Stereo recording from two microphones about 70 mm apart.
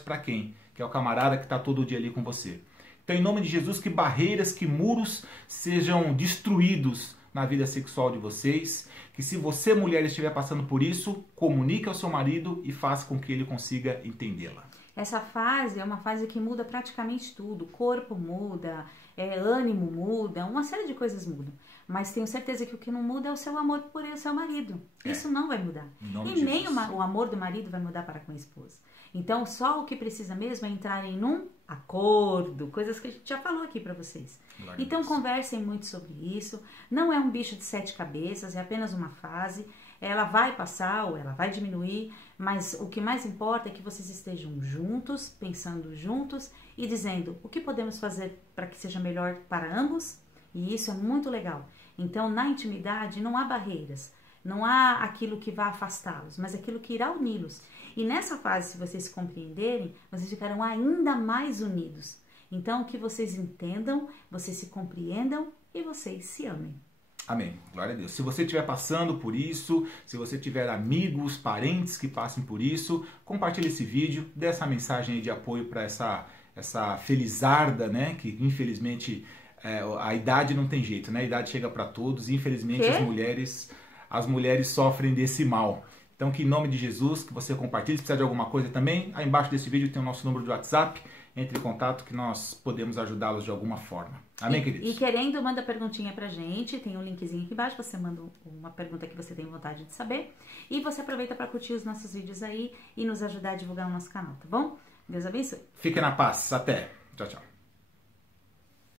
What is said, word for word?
para quem? Que é o camarada que está todo dia ali com você. Então, em nome de Jesus, que barreiras, que muros sejam destruídos na vida sexual de vocês. Que se você, mulher, estiver passando por isso, comunique ao seu marido e faça com que ele consiga entendê-la. Essa fase é uma fase que muda praticamente tudo. O corpo muda, é, ânimo muda, uma série de coisas mudam. Mas tenho certeza que o que não muda é o seu amor por ele, o seu marido. É. Isso não vai mudar. E nem o, o amor do marido vai mudar para com a esposa. Então, só o que precisa mesmo é entrar em um acordo, coisas que a gente já falou aqui para vocês. Glória então, conversem muito sobre isso. Não é um bicho de sete cabeças, é apenas uma fase. Ela vai passar ou ela vai diminuir, mas o que mais importa é que vocês estejam juntos, pensando juntos e dizendo o que podemos fazer para que seja melhor para ambos. E isso é muito legal. Então, na intimidade não há barreiras, não há aquilo que vai afastá-los, mas aquilo que irá uni-los. E nessa fase, se vocês se compreenderem, vocês ficarão ainda mais unidos. Então, que vocês entendam, vocês se compreendam e vocês se amem. Amém. Glória a Deus. Se você estiver passando por isso, se você tiver amigos, parentes que passem por isso, compartilhe esse vídeo, dê essa mensagem aí de apoio para essa, essa felizarda, né? Que infelizmente é, a idade não tem jeito, né? A idade chega para todos e infelizmente as mulheres, as mulheres sofrem desse mal. Então, que em nome de Jesus, que você compartilhe. Se precisar de alguma coisa também, aí embaixo desse vídeo tem o nosso número de WhatsApp. Entre em contato que nós podemos ajudá-los de alguma forma. Amém, e, queridos? E querendo, manda perguntinha pra gente. Tem um linkzinho aqui embaixo. Você manda uma pergunta que você tem vontade de saber. E você aproveita para curtir os nossos vídeos aí e nos ajudar a divulgar o nosso canal, tá bom? Deus abençoe. Fique na paz. Até. Tchau, tchau.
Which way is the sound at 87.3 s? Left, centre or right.
Right.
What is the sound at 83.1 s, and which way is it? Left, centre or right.
Speech, right.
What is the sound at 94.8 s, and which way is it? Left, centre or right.
Speech, left.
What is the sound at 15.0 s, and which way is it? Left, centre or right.
Speech, left.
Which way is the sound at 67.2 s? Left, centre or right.
Right.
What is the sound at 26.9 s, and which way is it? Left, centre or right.
A woman's voice, left.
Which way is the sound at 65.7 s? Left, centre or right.
Left.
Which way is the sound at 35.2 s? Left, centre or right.
Left.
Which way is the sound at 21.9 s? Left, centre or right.
Left.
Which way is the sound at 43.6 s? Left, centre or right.
Left.